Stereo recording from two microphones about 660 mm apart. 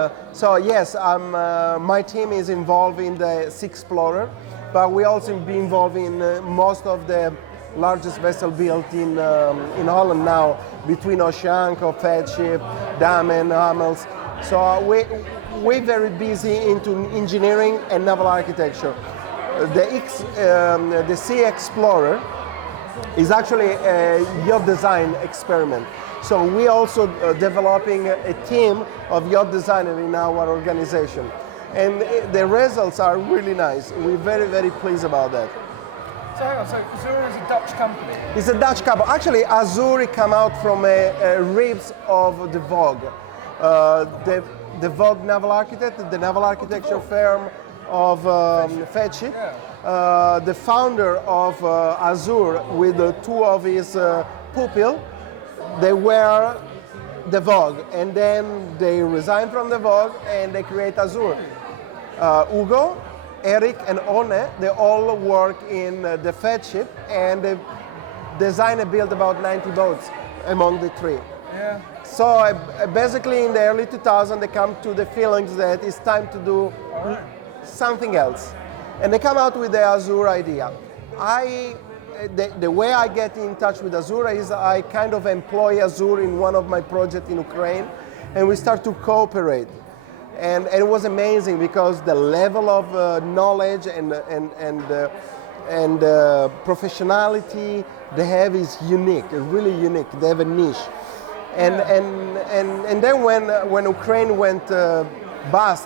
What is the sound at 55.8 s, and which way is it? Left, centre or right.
Speech, right.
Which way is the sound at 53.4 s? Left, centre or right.
Right.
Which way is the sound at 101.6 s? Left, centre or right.
Right.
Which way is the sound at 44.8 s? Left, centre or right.
Right.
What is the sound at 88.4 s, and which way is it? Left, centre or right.
Speech, right.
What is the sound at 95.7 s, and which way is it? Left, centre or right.
Speech, right.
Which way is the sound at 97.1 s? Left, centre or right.
Right.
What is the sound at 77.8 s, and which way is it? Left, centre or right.
A woman's voice, right.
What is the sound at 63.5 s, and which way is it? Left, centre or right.
A woman's voice, right.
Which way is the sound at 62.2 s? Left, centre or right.
Right.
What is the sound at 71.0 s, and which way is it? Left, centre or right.
A woman's voice, right.